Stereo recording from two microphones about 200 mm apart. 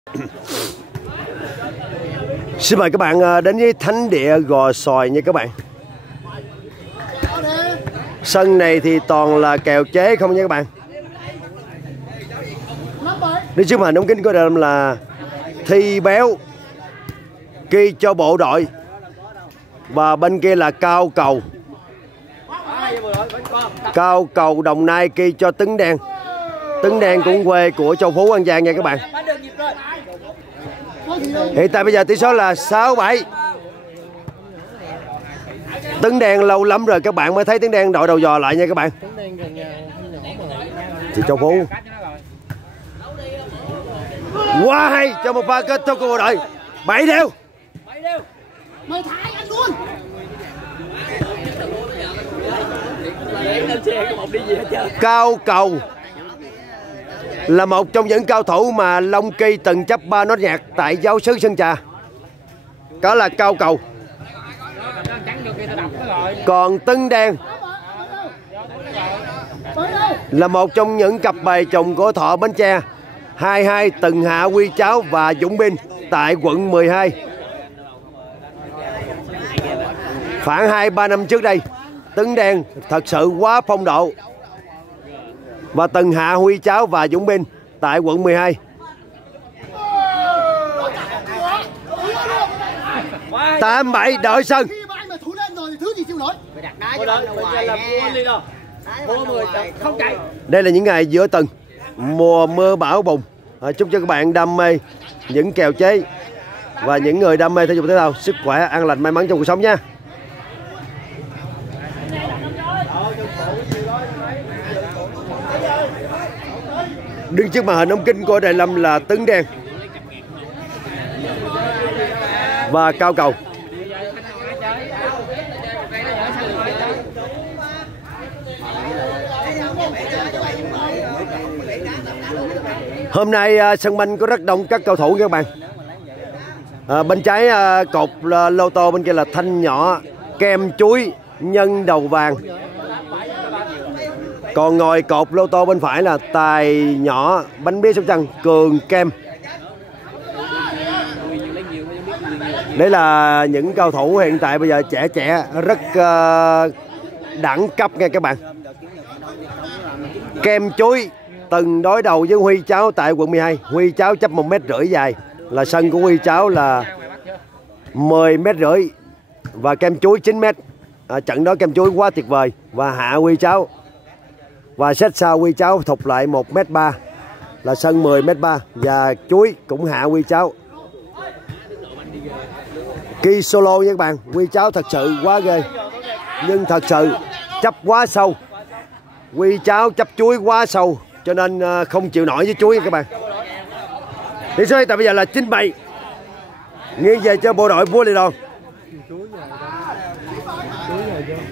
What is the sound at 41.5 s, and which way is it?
Speech, 55° right (ahead or behind).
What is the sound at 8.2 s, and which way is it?
Speech, centre (ahead or behind).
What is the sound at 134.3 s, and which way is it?
Speech, 5° left (ahead or behind).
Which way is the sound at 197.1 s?
10° left (ahead or behind).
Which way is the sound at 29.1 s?
55° left (ahead or behind).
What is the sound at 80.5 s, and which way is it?
Speech, 5° right (ahead or behind).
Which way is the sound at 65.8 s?
55° right (ahead or behind).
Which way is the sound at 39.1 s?
45° right (ahead or behind).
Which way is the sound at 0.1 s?
Centre (ahead or behind).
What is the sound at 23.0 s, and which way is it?
Speech, 55° left (ahead or behind).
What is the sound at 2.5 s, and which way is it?
Speech, centre (ahead or behind).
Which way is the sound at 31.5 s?
5° right (ahead or behind).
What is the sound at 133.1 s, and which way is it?
A man's voice, 5° left (ahead or behind).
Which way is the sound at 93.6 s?
5° left (ahead or behind).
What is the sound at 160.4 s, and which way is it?
A man's voice, 5° left (ahead or behind).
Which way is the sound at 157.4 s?
Centre (ahead or behind).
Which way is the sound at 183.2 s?
15° left (ahead or behind).